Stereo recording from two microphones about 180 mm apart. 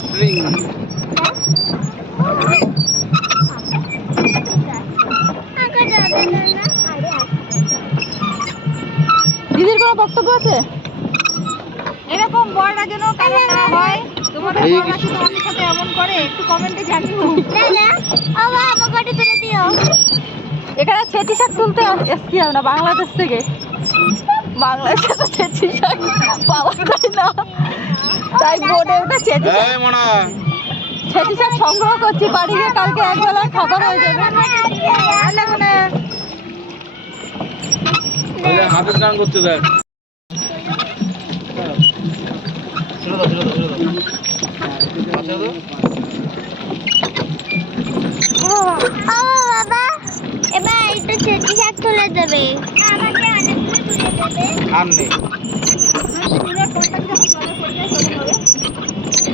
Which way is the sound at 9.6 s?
25° right (ahead or behind).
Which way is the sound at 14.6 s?
55° left (ahead or behind).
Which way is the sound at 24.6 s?
10° left (ahead or behind).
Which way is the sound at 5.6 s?
60° right (ahead or behind).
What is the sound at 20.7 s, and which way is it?
Speech, 10° left (ahead or behind).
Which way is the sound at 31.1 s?
15° left (ahead or behind).